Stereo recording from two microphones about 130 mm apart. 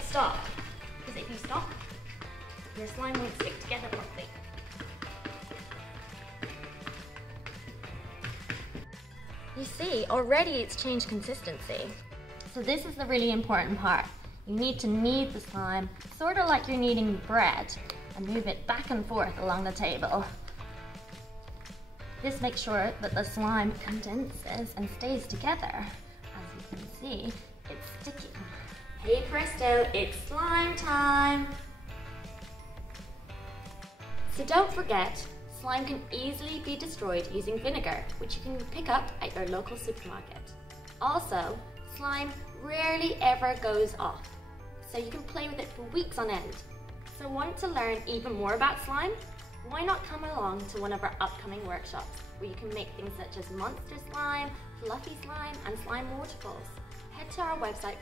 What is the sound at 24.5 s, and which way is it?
A woman's voice, 10° right (ahead or behind).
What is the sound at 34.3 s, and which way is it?
A woman's voice, 5° right (ahead or behind).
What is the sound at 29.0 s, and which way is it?
A woman's voice, centre (ahead or behind).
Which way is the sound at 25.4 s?
20° right (ahead or behind).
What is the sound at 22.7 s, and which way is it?
A woman's voice, 20° right (ahead or behind).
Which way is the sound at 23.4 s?
20° right (ahead or behind).